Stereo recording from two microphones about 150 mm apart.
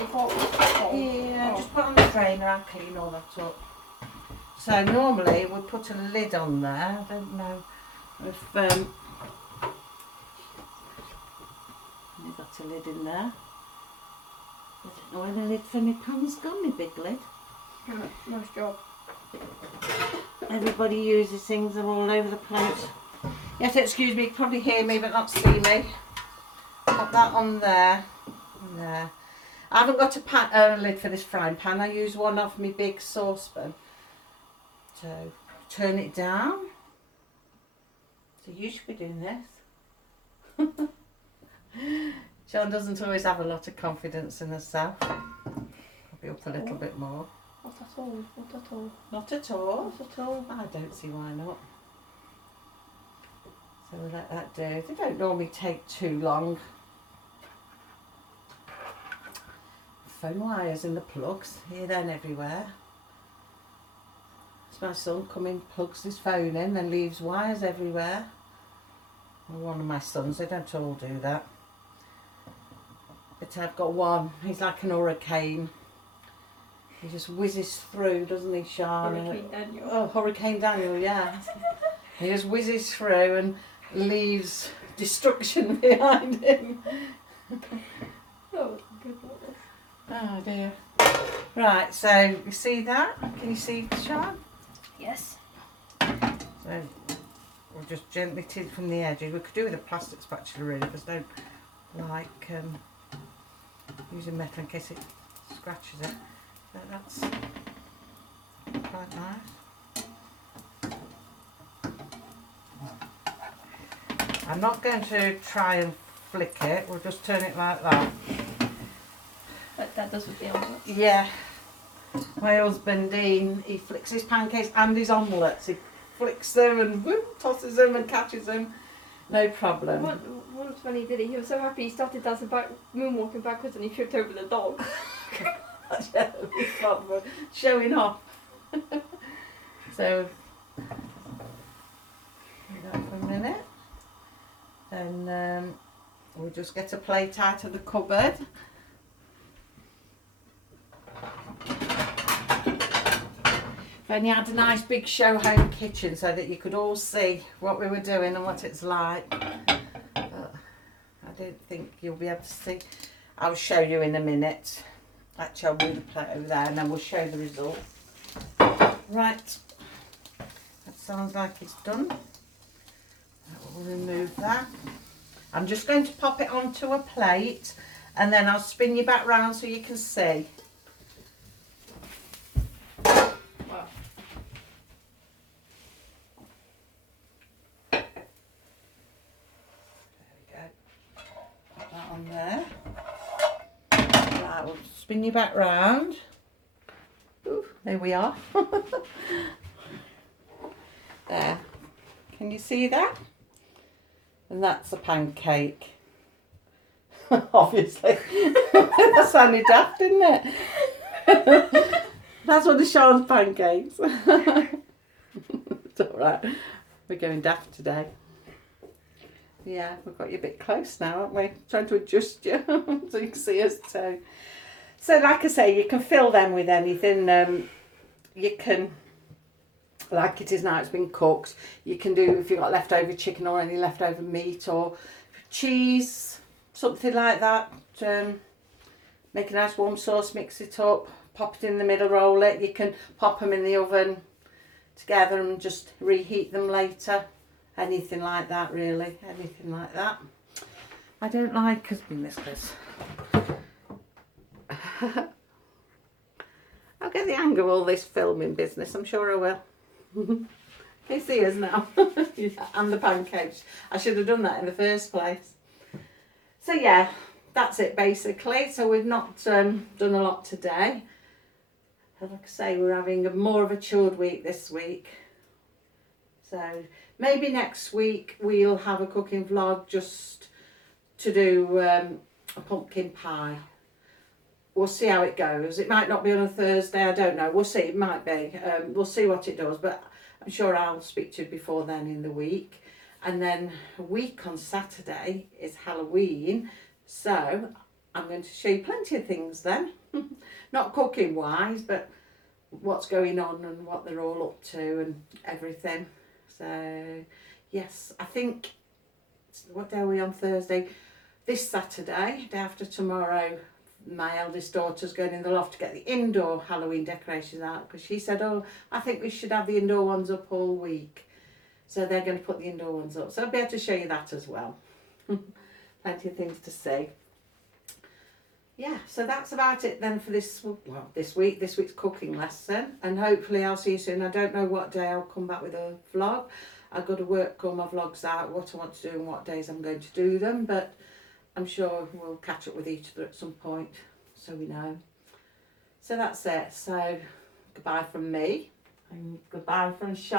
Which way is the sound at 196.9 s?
15° left (ahead or behind).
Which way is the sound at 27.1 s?
25° left (ahead or behind).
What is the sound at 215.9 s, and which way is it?
Speech, 25° right (ahead or behind).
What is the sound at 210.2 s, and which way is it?
Laughter, 35° right (ahead or behind).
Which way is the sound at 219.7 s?
20° right (ahead or behind).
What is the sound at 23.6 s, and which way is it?
Speech, 55° left (ahead or behind).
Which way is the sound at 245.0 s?
15° right (ahead or behind).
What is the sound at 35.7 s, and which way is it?
Speech, 25° left (ahead or behind).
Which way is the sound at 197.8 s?
15° right (ahead or behind).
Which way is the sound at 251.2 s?
20° right (ahead or behind).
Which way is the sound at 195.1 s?
40° left (ahead or behind).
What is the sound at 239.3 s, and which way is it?
Speech, 20° right (ahead or behind).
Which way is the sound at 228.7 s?
15° right (ahead or behind).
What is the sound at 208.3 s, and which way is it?
Speech, 30° right (ahead or behind).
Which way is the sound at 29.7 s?
30° left (ahead or behind).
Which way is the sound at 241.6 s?
15° right (ahead or behind).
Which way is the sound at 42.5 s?
25° left (ahead or behind).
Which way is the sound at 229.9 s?
20° right (ahead or behind).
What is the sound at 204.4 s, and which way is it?
Speech, 35° right (ahead or behind).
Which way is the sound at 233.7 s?
20° right (ahead or behind).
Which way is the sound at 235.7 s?
20° right (ahead or behind).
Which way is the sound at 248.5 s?
20° right (ahead or behind).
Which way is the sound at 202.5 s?
40° right (ahead or behind).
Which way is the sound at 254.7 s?
10° right (ahead or behind).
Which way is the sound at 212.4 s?
30° right (ahead or behind).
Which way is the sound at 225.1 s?
15° right (ahead or behind).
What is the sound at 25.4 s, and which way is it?
Speech, 30° left (ahead or behind).